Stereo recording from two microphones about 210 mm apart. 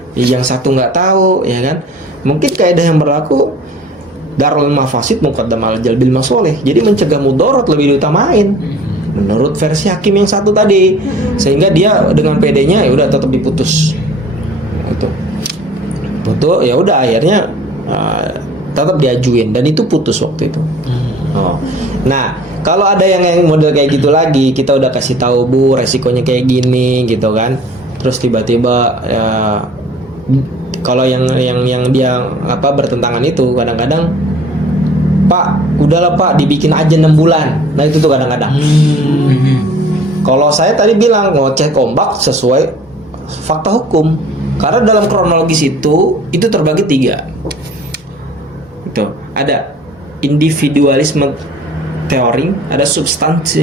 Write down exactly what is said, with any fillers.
yang satu nggak tahu, ya kan? Mungkin kaidah yang berlaku darul mafasid muqaddam al jalbil masoleh. Jadi mencegah mudarat lebih diutamain menurut versi hakim yang satu tadi, sehingga dia dengan pedenya ya udah tetap diputus. Itu. Betul, ya udah akhirnya uh, tetap diajuin dan itu putus waktu itu. Oh. Nah, kalau ada yang, yang model kayak gitu lagi, kita udah kasih tahu Bu resikonya kayak gini gitu kan. Terus tiba-tiba ya, kalau yang yang yang dia apa bertentangan itu kadang-kadang, Pak, udahlah Pak, dibikin aja enam bulan. Nah itu tuh kadang-kadang. Hmm. Kalau saya tadi bilang ngoceh ombak sesuai fakta hukum, karena dalam kronologis itu itu terbagi tiga. Itu ada individualisme teori, ada substansi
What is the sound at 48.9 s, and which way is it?
Speech, 45° right (ahead or behind).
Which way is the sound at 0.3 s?
35° right (ahead or behind).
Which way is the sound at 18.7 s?
35° right (ahead or behind).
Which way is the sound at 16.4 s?
35° right (ahead or behind).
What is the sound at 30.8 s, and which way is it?
A man's voice, 35° right (ahead or behind).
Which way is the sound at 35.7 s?
35° right (ahead or behind).